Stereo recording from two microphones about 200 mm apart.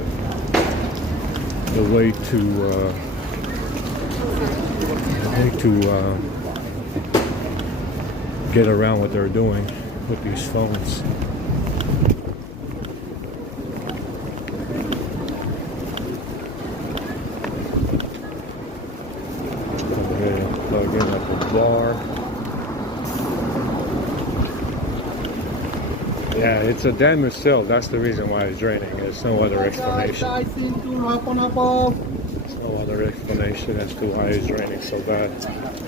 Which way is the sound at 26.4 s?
55° left (ahead or behind).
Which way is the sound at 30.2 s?
25° left (ahead or behind).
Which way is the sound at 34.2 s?
55° left (ahead or behind).